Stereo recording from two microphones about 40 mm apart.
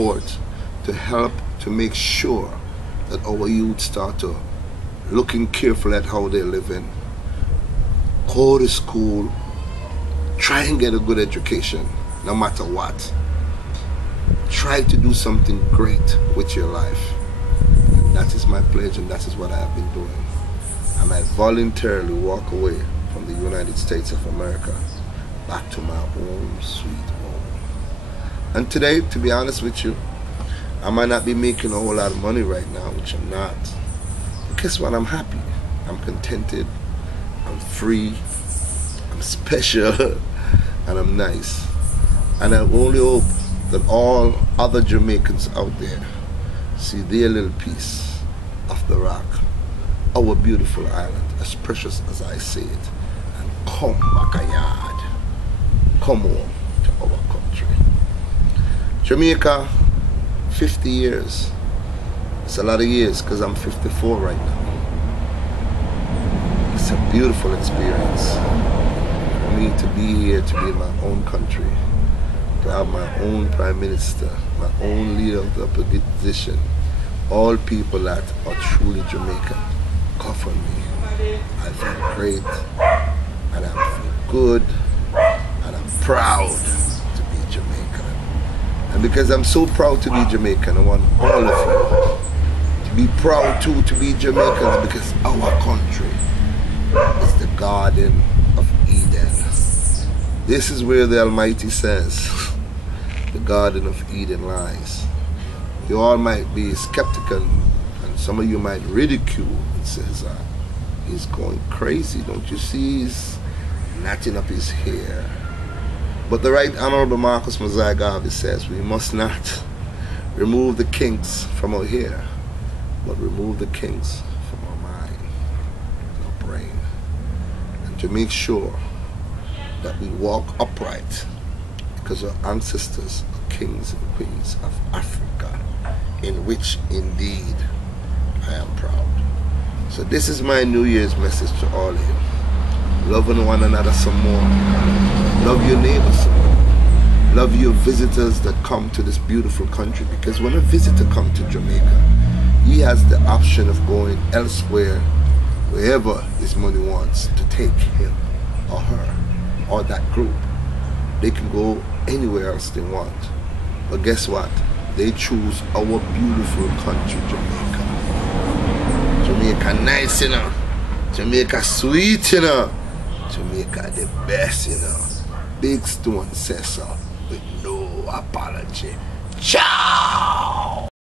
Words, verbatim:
to help to make sure that our youth start to looking carefully at how they're living, go to school, try and get a good education no matter what. Try to do something great with your life. And that is my pledge, and that is what I have been doing. And I voluntarily walk away from the United States of America back to my home sweet home. And today, to be honest with you, I might not be making a whole lot of money right now, which I'm not. But guess what? I'm happy. I'm contented. I'm free. I'm special. And I'm nice. And I only hope that all other Jamaicans out there see their little piece of the rock, our beautiful island, as precious as I say it, and come back a yard, come home to our country. Jamaica, fifty years. It's a lot of years because I'm fifty-four right now. It's a beautiful experience for me to be here, to be in my own country, to have my own prime minister, my own leader of the opposition, all people that are truly Jamaican govern me. I feel great, and I feel good, and I'm proud to be Jamaican. And because I'm so proud to be Jamaican, I want all of you to be proud too to be Jamaicans, because our country is the Garden of Eden. This is where the Almighty says the Garden of Eden lies. You all might be skeptical, and some of you might ridicule. It says uh, he's going crazy. Don't you see he's knotting up his hair? But the Right Honorable Marcus Mosiah Garvey says we must not remove the kinks from our hair, but remove the kinks from our mind and our brain, and to make sure that we walk upright, because our ancestors are kings and queens of Africa, in which indeed I am proud. So this is my New Year's message to all of you. Loving one another some more. Love your neighbors some more. Love your visitors that come to this beautiful country, because when a visitor comes to Jamaica, he has the option of going elsewhere, wherever his money wants to take him or her or that group. They can go anywhere else they want. But guess what? They choose our beautiful country, Jamaica. Jamaica nice, you know. Jamaica sweet, you know. Jamaica the best, you know. Big Stone says so with no apology. Ciao!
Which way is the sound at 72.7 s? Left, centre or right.
Centre.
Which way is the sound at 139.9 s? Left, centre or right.
Centre.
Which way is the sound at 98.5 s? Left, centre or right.
Centre.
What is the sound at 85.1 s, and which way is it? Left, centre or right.
Bow-wow, centre.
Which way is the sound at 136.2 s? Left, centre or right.
Centre.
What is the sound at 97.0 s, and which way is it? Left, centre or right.
Bow-wow, centre.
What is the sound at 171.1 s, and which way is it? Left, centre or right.
Speech, centre.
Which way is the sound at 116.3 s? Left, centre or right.
Centre.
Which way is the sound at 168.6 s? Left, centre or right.
Centre.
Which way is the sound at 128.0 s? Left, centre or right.
Centre.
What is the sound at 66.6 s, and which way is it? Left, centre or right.
Speech, centre.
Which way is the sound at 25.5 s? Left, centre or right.
Centre.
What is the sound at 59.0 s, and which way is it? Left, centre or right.
Speech, centre.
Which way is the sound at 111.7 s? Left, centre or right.
Centre.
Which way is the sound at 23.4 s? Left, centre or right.
Centre.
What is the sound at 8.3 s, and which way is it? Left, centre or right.
Speech, centre.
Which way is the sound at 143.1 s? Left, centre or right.
Centre.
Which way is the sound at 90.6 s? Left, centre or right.
Centre.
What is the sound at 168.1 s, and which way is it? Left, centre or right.
Vehicle, left.